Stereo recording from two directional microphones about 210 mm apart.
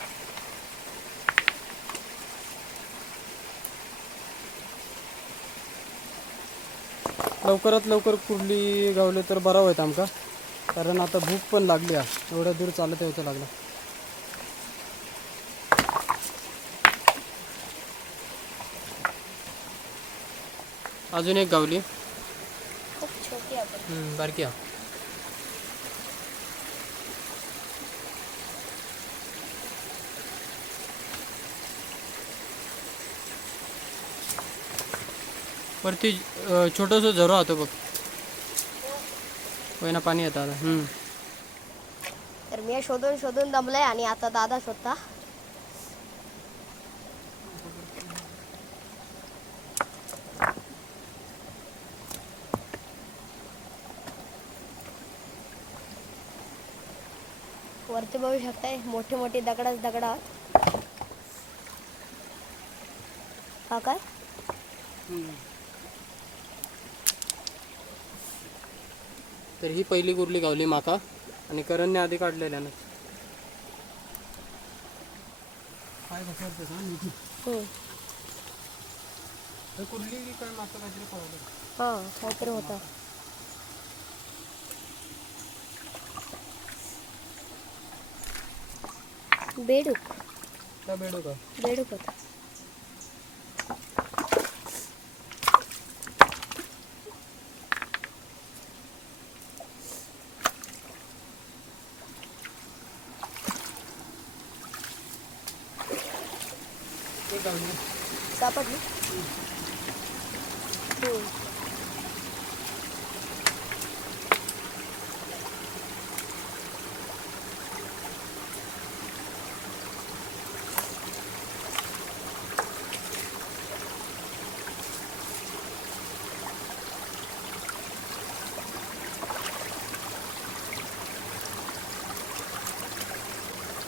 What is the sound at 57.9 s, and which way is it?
Speech, 5° left (ahead or behind).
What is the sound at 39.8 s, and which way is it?
Speech, 5° left (ahead or behind).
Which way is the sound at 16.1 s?
5° left (ahead or behind).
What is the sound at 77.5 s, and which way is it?
Speech, 20° left (ahead or behind).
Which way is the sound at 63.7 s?
10° left (ahead or behind).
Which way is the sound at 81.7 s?
15° left (ahead or behind).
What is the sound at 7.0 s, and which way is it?
Speech, 10° left (ahead or behind).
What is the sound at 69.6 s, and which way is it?
Speech, 15° left (ahead or behind).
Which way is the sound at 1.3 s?
5° left (ahead or behind).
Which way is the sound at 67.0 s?
5° right (ahead or behind).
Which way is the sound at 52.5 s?
Centre (ahead or behind).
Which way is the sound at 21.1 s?
Centre (ahead or behind).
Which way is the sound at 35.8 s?
Centre (ahead or behind).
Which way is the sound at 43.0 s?
Centre (ahead or behind).